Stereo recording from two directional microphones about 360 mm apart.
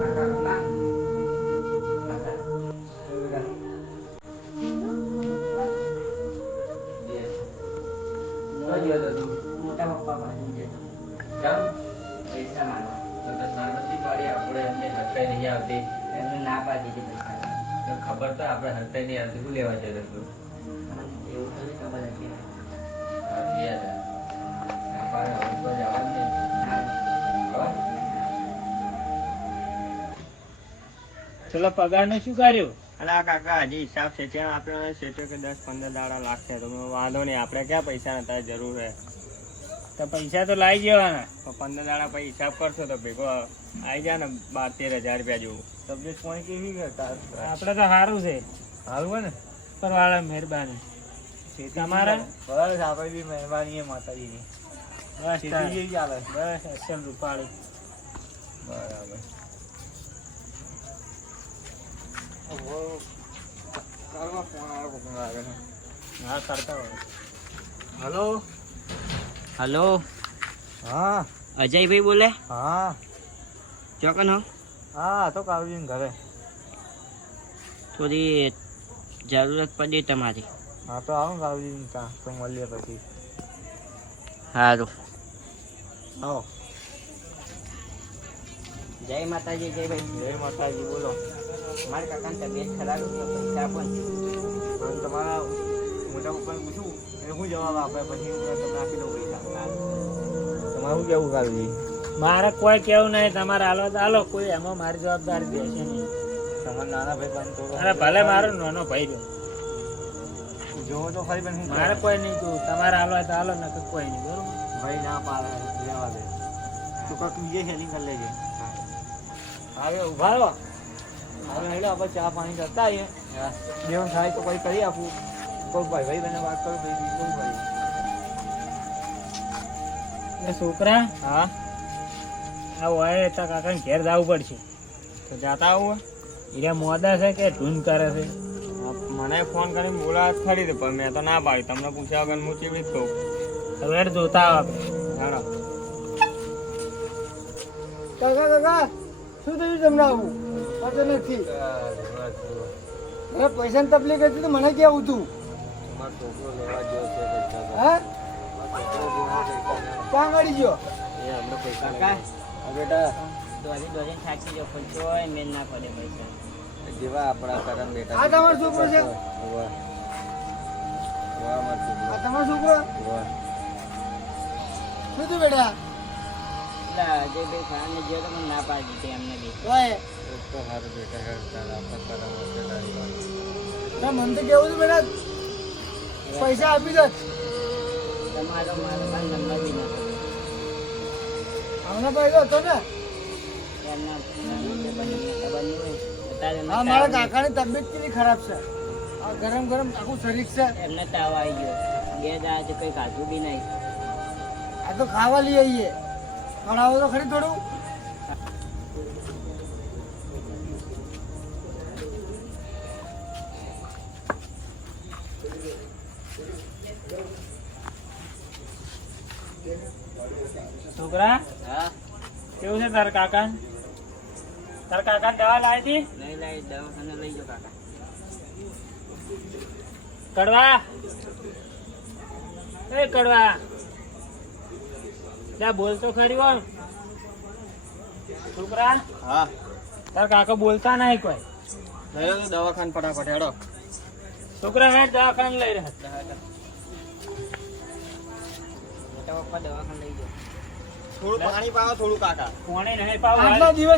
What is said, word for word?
खबर तो आपने हरते नहीं आती को लेवा चाहिए तो એવું તો નહીં ખબર હતી આ યાર આપણે ઉપર જવા દે ચલો પગાર નું શું કર્યું અલા કાકા હજી હિસાબ છે ત્યાં આપણે સેટો કે દસ પંદર દાડા લાગશે તો વાંધો નહીં આપણે ક્યાં પૈસા નતા જરૂર હે તો પૈસા તો લાવી જવાના તો પંદર દાડા પછી હિસાબ કરશો તો ભેગો આવી જાય ને બાર તેર હજાર રૂપિયા જેવું સબ્જેક્ટ પોઈન્ટ કેવી કરતા આપણે તો સારું છે સારું હોય ને પર વાળા મહેરબાની તમારે બસ આપણે બી મહેરબાની છે માતાજીની બસ ચાલે બસ અસલ રૂપાળી બરાબર હા કરતા હોય હલો હલો હા અજયભાઈ બોલે હા ચોકન હો હા તો કાવજી ઘરે થોડી જરૂરત પડી તમારી હા તો આવો કાવજી ત્યાં તો મળીએ પછી સારું આવો જય માતાજી જય ભાઈ જય માતાજી બોલો મારા કાકાની તબિયત ખરાબ છે પૈસા પણ તમારા મોટા પપ્પાને પૂછું એ શું જવાબ આપે પછી તમને આપી દઉં પૈસા તમારું કેવું કાવજી મારે કોઈ કેવું નહીં તમારે હાલો હાલો કોઈ એમાં મારી જવાબદારી દેશે નહીં તમારા નાના ભાઈ પણ તો અરે ભલે મારો નાનો ભાઈ જો જોવો તો ખરી પણ મારે કોઈ નહીં જોવું તમારે હાલો તો હાલો ને કોઈ નહીં બરોબર ભાઈ ના પાડે લેવા દે તું કાંક બીજે સેલિંગ કરી લેજે હવે ઉભા રહો હવે હેડો આપણે ચા પાણી કરતા આવીએ દેવ થાય તો કોઈ કરી આપું કોઈ ભાઈ ભાઈ બને વાત કરું ભાઈ કોઈ કરી છોકરા હા આવું હોય તો કાકા ઘેર જવું પડશે તો જાતા આવું એ મોડા છે કે ધૂન કરે છે મને ફોન કરીને બોલાવત ખરી દે પણ મેં તો ના પાડી તમને પૂછ્યા વગર હું ચીવી જ કહું હવે જોતા આવો આપણે કાકા કાકા શું થયું તમને આવું પતો નથી અરે પૈસાની તકલીફ હતી તો મને કેવું તું છોકરો લેવા ગયો છે હા ક્યાં ગાડી ગયો એ અમને પૈસા કાકા બેટા દોરી દોરી થાકી જો પણ જોય મેલ ના પડે પૈસા જેવા આપણા કરમ બેટા આ તમારો છોકરો છે વાહ વાહ મારો છોકરો આ તમારો છોકરો વાહ શું તું બેટા લા જે બે ખાને જે તો મને ના પાડી દીધી એમને બી ઓય તો હાર બેટા હે તારા આપણા કરમ વચ્ચે તારી વાત ના મન તો કેવું તું બેટા પૈસા આપી દે તમારો મારો નંબર બી ના આમના ભાઈ હતો ને એમના ખબર નહીં હા મારા કાકાની તબિયત કેવી ખરાબ છે આ ગરમ ગરમ આખું શરીર છે એમને તાવ આવી ગયો બે દાડા તો કઈ ખાધું બી નહીં આ તો ખાવા લઈ આવીએ ખવડાવો તો ખરી થોડું છોકરા હા કેવું છે તારા કાકા તારા કાકા દવા લાવી હતી નહીં લાવી દવાખાને લઈ જાઓ કાકા કડવા એ કડવા જા બોલ તો ખરી બોલ છોકરા હા તારા કાકા બોલતા નહીં કોઈ લઈ લો દવાખાને ફટાફટ હેડો છોકરા હેડ દવાખાને લઈ રહ્યા મોટા પપ્પા દવાખાને લઈ જાઓ થોડું પાણી પાવો થોડું કાકા પાણી નહીં પાવો આટલા દિવસ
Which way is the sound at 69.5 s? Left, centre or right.
Centre.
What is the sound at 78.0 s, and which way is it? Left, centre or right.
Speech, centre.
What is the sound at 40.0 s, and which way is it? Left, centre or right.
Speech, centre.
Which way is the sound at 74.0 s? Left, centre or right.
Centre.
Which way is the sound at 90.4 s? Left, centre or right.
Centre.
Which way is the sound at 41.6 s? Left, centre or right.
Left.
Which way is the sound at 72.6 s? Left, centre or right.
Centre.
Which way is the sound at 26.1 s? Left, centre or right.
Centre.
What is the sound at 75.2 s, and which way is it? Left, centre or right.
Speech, centre.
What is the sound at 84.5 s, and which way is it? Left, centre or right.
Speech, centre.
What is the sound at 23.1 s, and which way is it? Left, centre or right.
Music, centre.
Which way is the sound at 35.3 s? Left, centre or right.
Centre.